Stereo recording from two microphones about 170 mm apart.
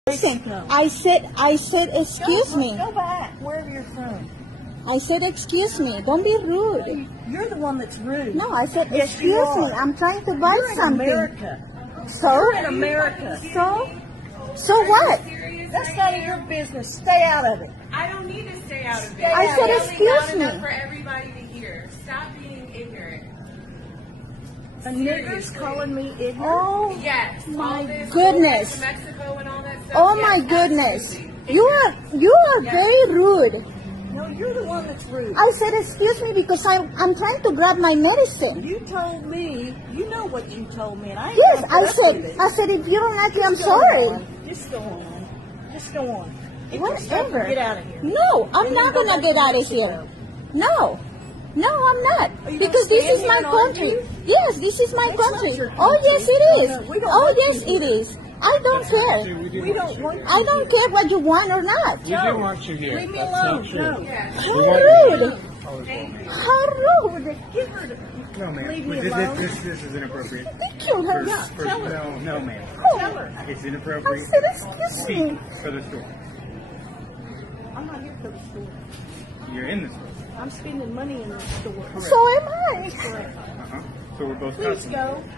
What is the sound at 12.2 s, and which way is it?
Speech, 20° right (ahead or behind).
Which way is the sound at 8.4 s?
30° right (ahead or behind).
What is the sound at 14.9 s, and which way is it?
Speech, 20° right (ahead or behind).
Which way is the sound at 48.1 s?
30° right (ahead or behind).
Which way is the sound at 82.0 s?
25° right (ahead or behind).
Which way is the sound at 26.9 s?
Centre (ahead or behind).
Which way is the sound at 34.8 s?
15° right (ahead or behind).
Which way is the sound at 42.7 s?
20° right (ahead or behind).